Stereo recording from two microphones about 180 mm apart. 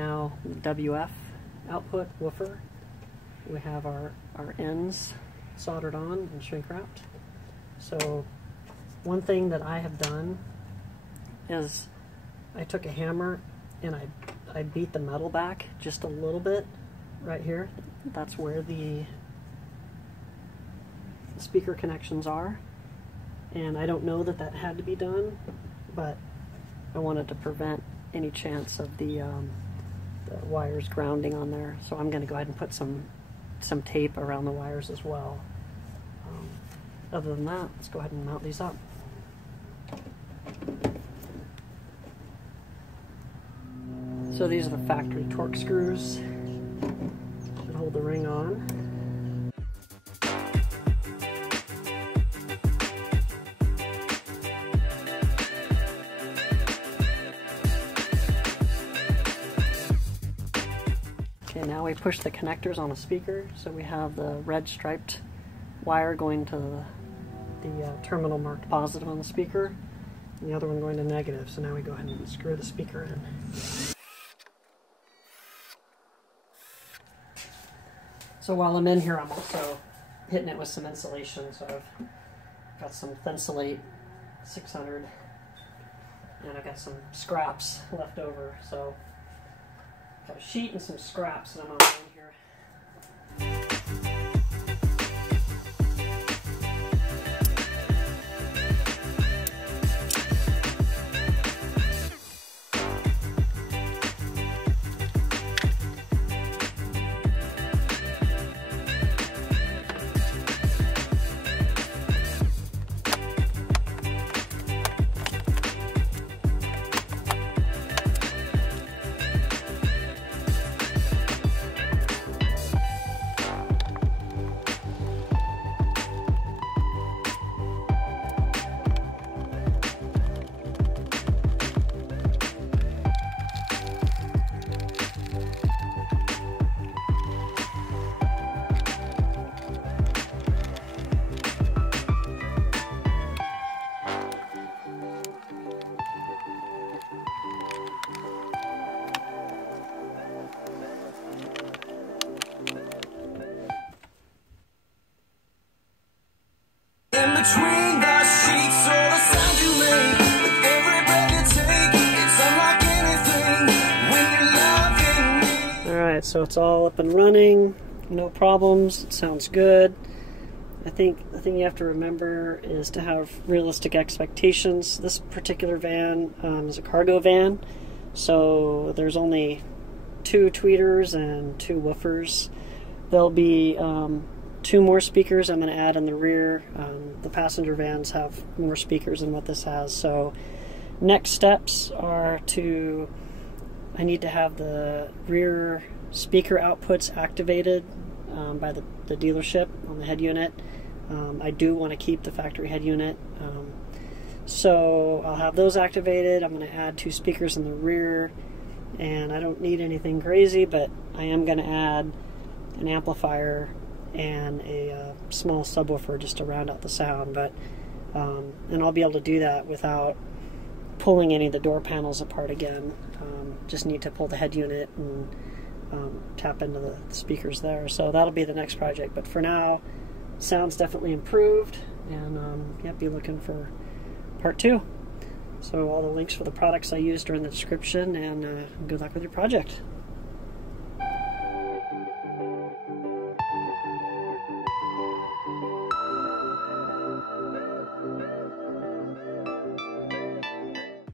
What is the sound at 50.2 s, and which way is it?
Music, 5° left (ahead or behind).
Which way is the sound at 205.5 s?
45° right (ahead or behind).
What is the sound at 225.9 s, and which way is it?
Speech, 60° right (ahead or behind).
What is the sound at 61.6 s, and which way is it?
Speech, 10° left (ahead or behind).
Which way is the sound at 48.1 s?
5° right (ahead or behind).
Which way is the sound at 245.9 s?
Centre (ahead or behind).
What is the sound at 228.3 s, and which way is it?
Speech, 50° right (ahead or behind).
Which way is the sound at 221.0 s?
35° right (ahead or behind).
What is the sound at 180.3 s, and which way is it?
Speech, 55° right (ahead or behind).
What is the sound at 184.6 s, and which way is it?
Speech, 45° right (ahead or behind).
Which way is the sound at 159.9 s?
10° left (ahead or behind).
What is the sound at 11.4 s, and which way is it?
Speech, 10° left (ahead or behind).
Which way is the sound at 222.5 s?
50° right (ahead or behind).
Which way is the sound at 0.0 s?
5° left (ahead or behind).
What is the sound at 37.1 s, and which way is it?
Speech, 10° left (ahead or behind).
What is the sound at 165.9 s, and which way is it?
Music, 10° right (ahead or behind).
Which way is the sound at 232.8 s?
55° right (ahead or behind).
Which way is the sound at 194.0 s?
45° right (ahead or behind).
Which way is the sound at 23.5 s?
Centre (ahead or behind).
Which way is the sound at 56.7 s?
5° left (ahead or behind).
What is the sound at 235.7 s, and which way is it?
Speech, 60° right (ahead or behind).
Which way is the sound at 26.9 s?
5° left (ahead or behind).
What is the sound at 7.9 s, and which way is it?
Speech, 5° left (ahead or behind).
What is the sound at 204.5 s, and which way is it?
Speech, 45° right (ahead or behind).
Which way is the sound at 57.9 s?
5° left (ahead or behind).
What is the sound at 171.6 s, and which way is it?
Speech, 60° right (ahead or behind).